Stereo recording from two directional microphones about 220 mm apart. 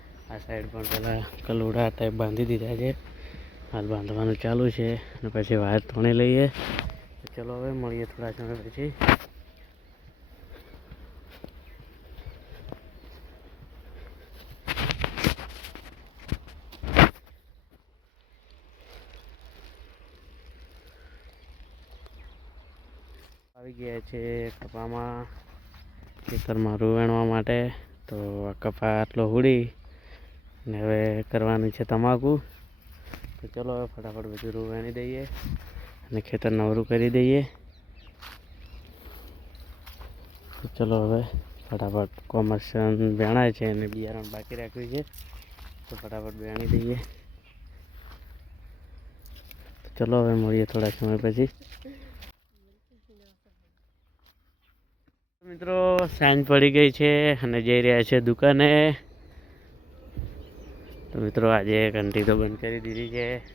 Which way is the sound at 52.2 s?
30° right (ahead or behind).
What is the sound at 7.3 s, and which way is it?
Speech, 5° right (ahead or behind).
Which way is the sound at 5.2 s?
15° left (ahead or behind).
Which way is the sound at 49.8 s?
10° left (ahead or behind).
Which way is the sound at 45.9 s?
5° right (ahead or behind).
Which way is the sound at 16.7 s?
20° right (ahead or behind).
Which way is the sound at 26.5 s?
5° left (ahead or behind).